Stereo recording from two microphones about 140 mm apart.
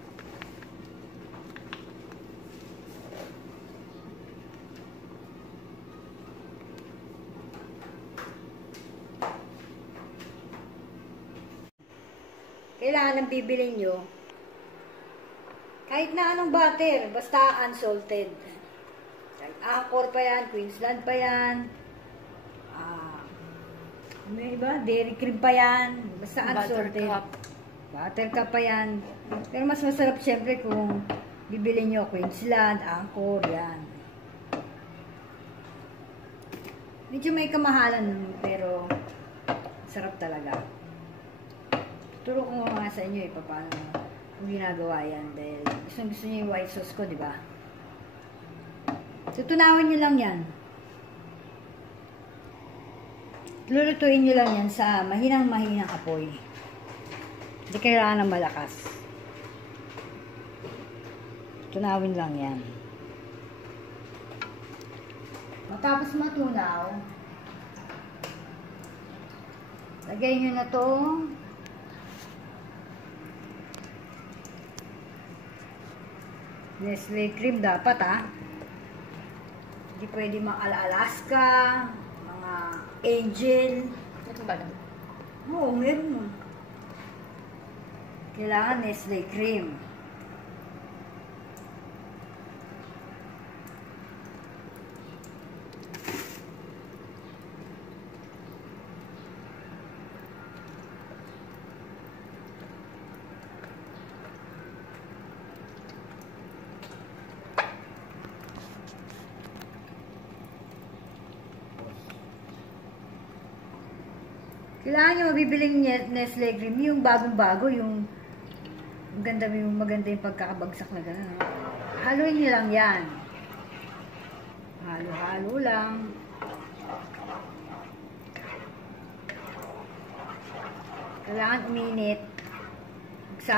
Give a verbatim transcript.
Kailangan ang bibili nyo kahit na anong butter, basta unsalted. Kahit Accor pa yan, Queensland pa yan, ah, ano yung iba? Dairy cream pa yan, basta unsalted. Buttercup. Buttercup pa yan. Pero mas masarap syempre kung bibili nyo Queensland, Accor, yan. Medyo may kamahalan, pero sarap talaga. Turo ko nga sa inyo eh, paano kung ginagawa yan. Dahil gusto, gusto nyo yung white sauce ko, di ba? Tutunawan nyo lang yan. Lulutuin nyo lang yan sa mahinang-mahinang apoy. Hindi kailangan ng malakas. Tunawin lang yan. Matapos matunaw, lagay nyo na to Nestle cream dapat ah. Hindi pwede mga Alaska, mga Angel. Ito ba lang? Oo, meron mo. Kailangan Nestle cream. Kailangan nyo mabibiling Nestle cream, yung bagong-bago, yung maganda yung maganda yung pagkakabagsak na gano'n. Haluin nyo lang yan. Halo-halo lang. Kailangan uminit.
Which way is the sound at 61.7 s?
10° left (ahead or behind).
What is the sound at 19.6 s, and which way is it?
Speech, 90° right.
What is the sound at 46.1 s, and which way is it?
A woman's voice, 90° right.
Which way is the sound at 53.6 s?
15° left (ahead or behind).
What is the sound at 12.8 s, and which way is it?
A woman's voice, 85° right.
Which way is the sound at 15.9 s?
85° right.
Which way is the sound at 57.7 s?
10° left (ahead or behind).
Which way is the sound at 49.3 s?
70° right (ahead or behind).